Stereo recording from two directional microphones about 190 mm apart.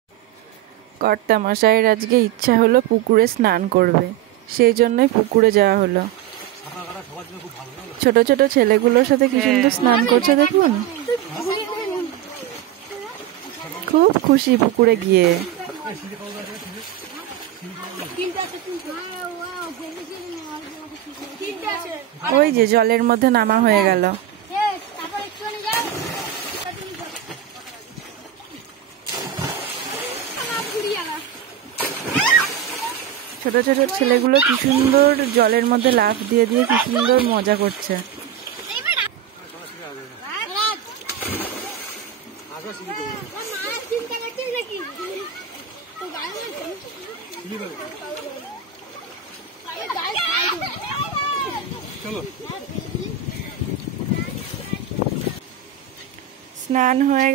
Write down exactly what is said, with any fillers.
কর্তামশাইয়ের আজকে ইচ্ছা হলো পুকুরে স্নান করবে, সেই জন্যই পুকুরে যাওয়া হলো। ছোট ছোট ছেলেগুলোর সাথে কি সুন্দর স্নান করছে দেখুন, খুব খুশি পুকুরে গিয়ে। ওই যে জলের মধ্যে নামা হয়ে গেল। ছোট ছোট ছেলেগুলো কি সুন্দর জলের মধ্যে লাফ দিয়ে দিয়ে কি সুন্দর মজা করছে। স্নান হয়ে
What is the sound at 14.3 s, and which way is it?
Speech, 55° right (ahead or behind).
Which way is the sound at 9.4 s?
Centre (ahead or behind).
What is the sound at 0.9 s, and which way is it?
A woman's voice, 50° right (ahead or behind).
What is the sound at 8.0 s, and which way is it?
A woman's voice, 50° right (ahead or behind).